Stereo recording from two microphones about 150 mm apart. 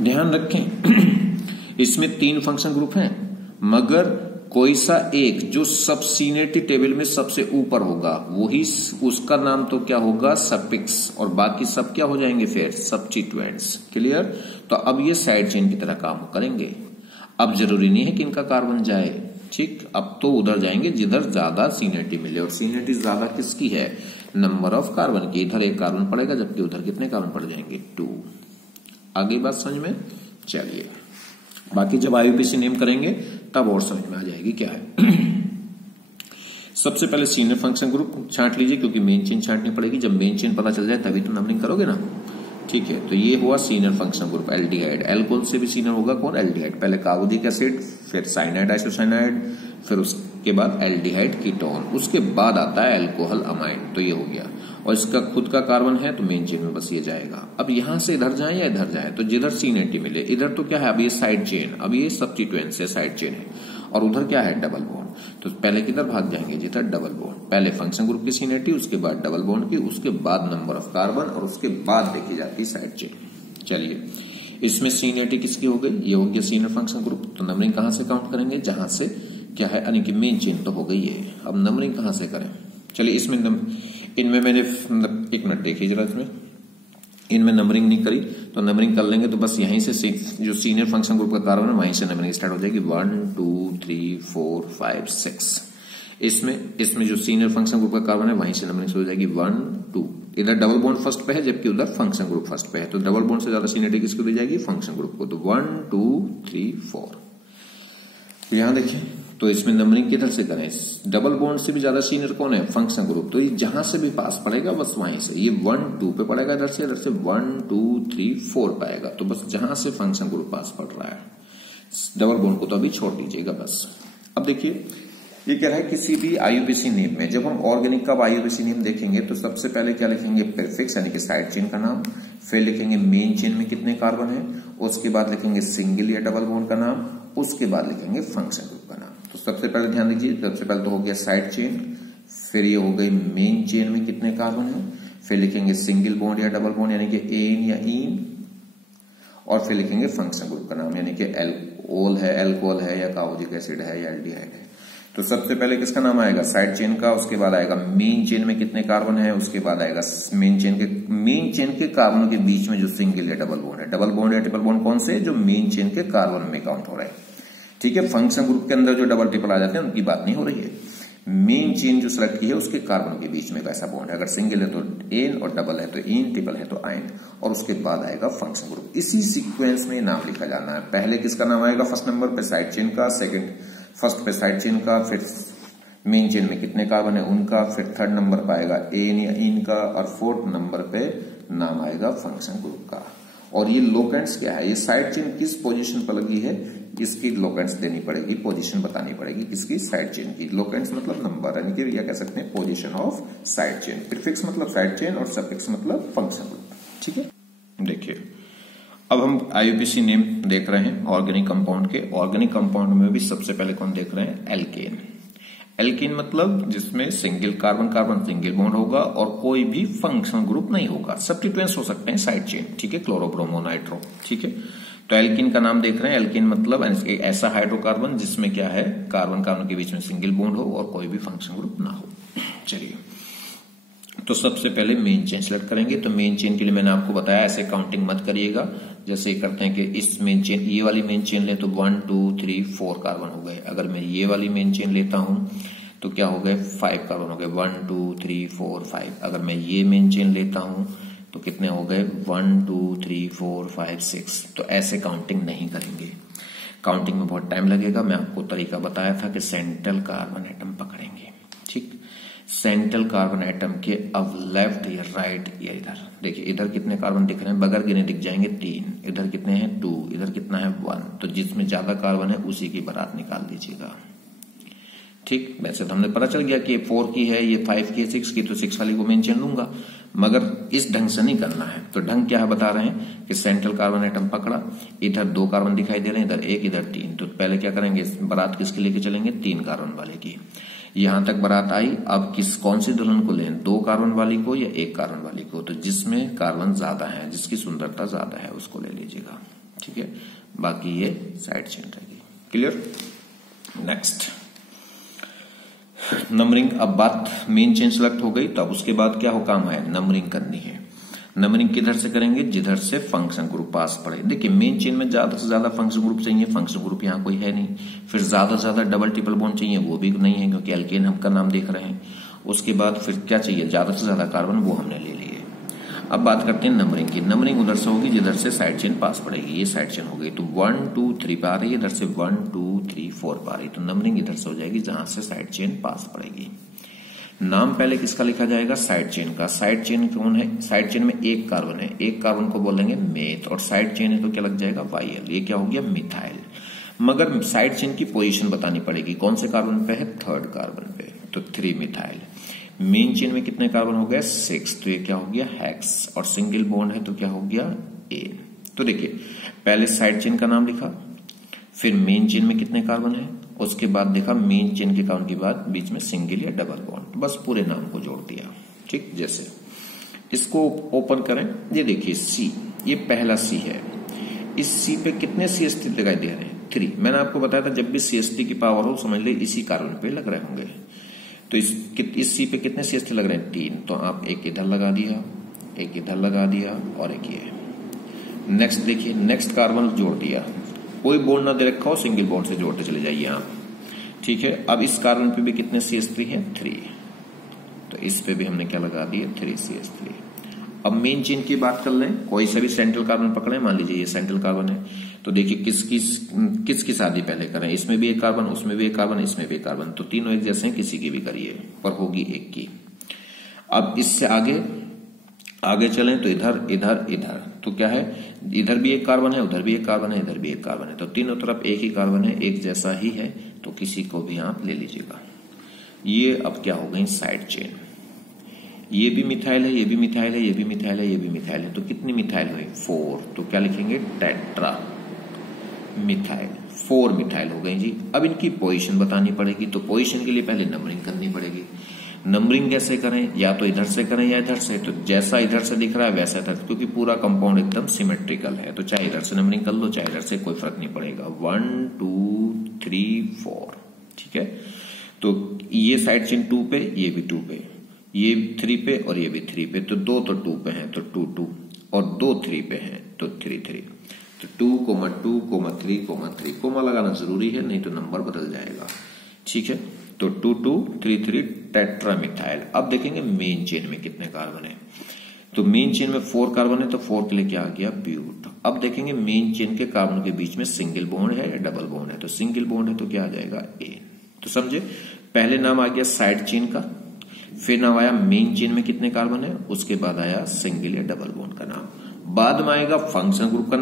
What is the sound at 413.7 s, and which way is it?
Speech, 55° left (ahead or behind).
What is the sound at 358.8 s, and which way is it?
A man's voice, 55° left (ahead or behind).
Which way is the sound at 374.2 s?
60° left (ahead or behind).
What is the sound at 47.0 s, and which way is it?
Speech, 25° left (ahead or behind).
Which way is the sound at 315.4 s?
30° left (ahead or behind).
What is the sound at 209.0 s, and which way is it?
A man's voice, 40° left (ahead or behind).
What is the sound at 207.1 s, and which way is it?
A man's voice, 30° left (ahead or behind).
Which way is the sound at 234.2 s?
45° left (ahead or behind).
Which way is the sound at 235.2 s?
45° left (ahead or behind).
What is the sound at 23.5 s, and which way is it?
A man's voice, 40° left (ahead or behind).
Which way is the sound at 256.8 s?
40° left (ahead or behind).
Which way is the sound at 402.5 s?
45° left (ahead or behind).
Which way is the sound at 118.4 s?
35° left (ahead or behind).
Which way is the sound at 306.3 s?
45° left (ahead or behind).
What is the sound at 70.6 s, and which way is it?
Speech, 35° left (ahead or behind).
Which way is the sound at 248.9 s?
50° left (ahead or behind).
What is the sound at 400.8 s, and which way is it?
Speech, 60° left (ahead or behind).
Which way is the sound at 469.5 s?
45° left (ahead or behind).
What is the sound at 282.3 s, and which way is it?
A man's voice, 45° left (ahead or behind).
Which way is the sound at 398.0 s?
60° left (ahead or behind).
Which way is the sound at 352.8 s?
55° left (ahead or behind).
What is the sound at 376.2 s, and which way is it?
A man's voice, 60° left (ahead or behind).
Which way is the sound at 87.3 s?
35° left (ahead or behind).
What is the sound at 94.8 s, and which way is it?
A man's voice, 35° left (ahead or behind).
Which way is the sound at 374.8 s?
60° left (ahead or behind).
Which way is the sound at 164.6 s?
15° left (ahead or behind).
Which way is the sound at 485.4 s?
55° left (ahead or behind).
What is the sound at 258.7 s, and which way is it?
Speech, 45° left (ahead or behind).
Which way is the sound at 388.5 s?
60° left (ahead or behind).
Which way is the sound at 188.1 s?
20° left (ahead or behind).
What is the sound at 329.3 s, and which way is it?
Speech, 35° left (ahead or behind).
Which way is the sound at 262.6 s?
40° left (ahead or behind).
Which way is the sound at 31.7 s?
35° left (ahead or behind).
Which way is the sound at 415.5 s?
55° left (ahead or behind).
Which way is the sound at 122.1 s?
40° left (ahead or behind).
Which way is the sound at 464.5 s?
35° left (ahead or behind).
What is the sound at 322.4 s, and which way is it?
A man's voice, 50° left (ahead or behind).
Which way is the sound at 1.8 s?
35° left (ahead or behind).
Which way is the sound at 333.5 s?
45° left (ahead or behind).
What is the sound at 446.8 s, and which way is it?
A man's voice, 55° left (ahead or behind).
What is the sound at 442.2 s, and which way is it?
A man's voice, 50° left (ahead or behind).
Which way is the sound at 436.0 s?
55° left (ahead or behind).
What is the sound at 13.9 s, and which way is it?
A man's voice, 30° left (ahead or behind).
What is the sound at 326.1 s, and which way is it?
A man's voice, 40° left (ahead or behind).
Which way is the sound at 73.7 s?
35° left (ahead or behind).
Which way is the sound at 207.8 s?
50° left (ahead or behind).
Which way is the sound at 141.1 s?
25° left (ahead or behind).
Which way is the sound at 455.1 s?
50° left (ahead or behind).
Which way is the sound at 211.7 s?
35° left (ahead or behind).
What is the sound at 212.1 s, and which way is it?
Speech, 45° left (ahead or behind).